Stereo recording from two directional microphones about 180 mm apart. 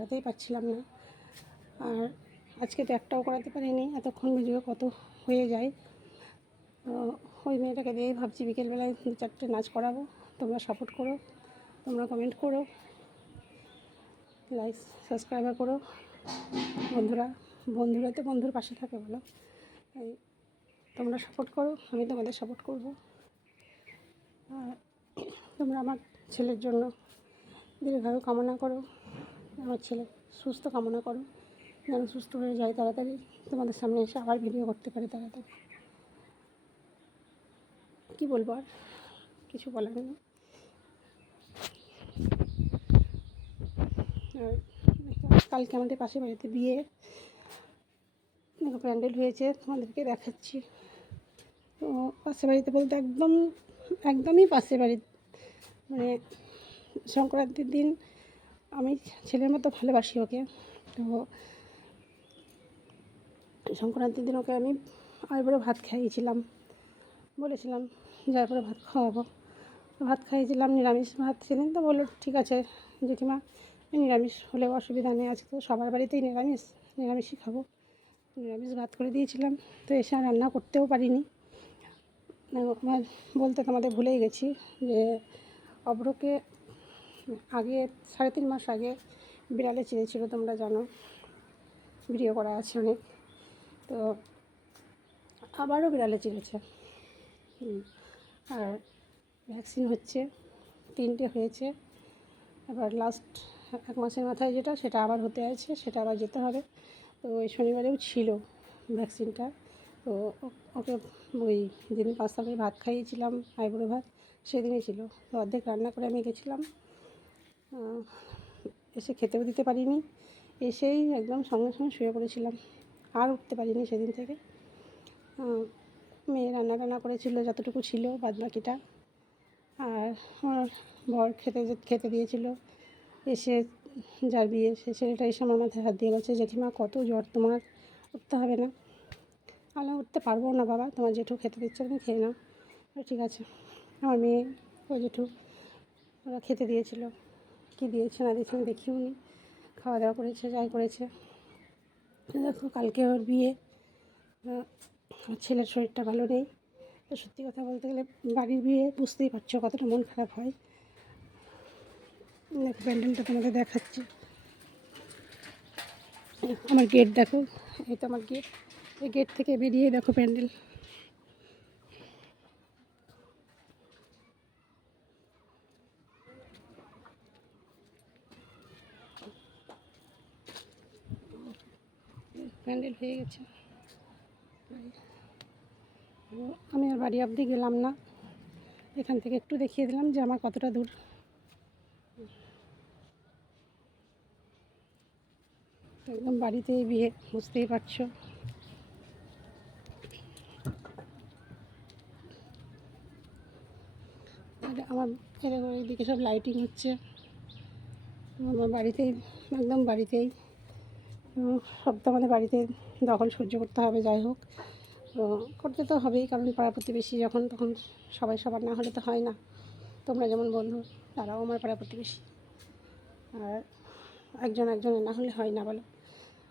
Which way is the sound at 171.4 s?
50° right (ahead or behind).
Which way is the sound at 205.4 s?
30° right (ahead or behind).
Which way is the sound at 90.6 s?
10° right (ahead or behind).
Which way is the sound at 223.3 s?
20° right (ahead or behind).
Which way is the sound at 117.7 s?
25° right (ahead or behind).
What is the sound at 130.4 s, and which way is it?
A woman's voice, 25° right (ahead or behind).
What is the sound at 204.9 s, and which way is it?
Speech, 20° right (ahead or behind).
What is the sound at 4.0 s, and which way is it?
Speech, 20° right (ahead or behind).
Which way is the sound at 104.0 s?
25° right (ahead or behind).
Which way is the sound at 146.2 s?
15° right (ahead or behind).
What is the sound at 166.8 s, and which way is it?
Speech, 60° right (ahead or behind).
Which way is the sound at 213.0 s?
30° right (ahead or behind).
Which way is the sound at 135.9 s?
40° right (ahead or behind).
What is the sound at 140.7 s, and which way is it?
Speech, 35° right (ahead or behind).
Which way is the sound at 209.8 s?
40° right (ahead or behind).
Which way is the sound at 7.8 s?
35° right (ahead or behind).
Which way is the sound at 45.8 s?
30° right (ahead or behind).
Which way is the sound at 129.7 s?
30° right (ahead or behind).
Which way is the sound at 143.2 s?
10° right (ahead or behind).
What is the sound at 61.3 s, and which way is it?
Speech, 45° right (ahead or behind).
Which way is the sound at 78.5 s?
50° right (ahead or behind).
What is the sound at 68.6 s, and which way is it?
A woman's voice, 35° right (ahead or behind).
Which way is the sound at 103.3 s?
15° right (ahead or behind).